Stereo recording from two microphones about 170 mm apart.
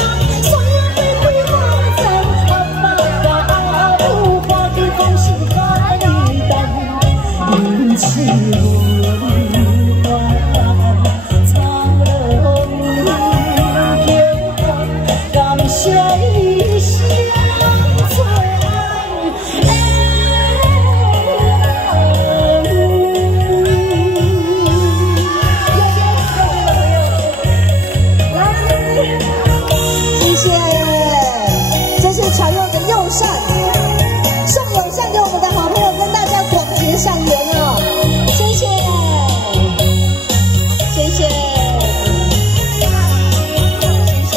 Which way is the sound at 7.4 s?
50° right (ahead or behind).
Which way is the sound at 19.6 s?
45° right (ahead or behind).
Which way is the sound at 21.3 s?
50° right (ahead or behind).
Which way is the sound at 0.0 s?
45° right (ahead or behind).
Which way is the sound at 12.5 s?
50° right (ahead or behind).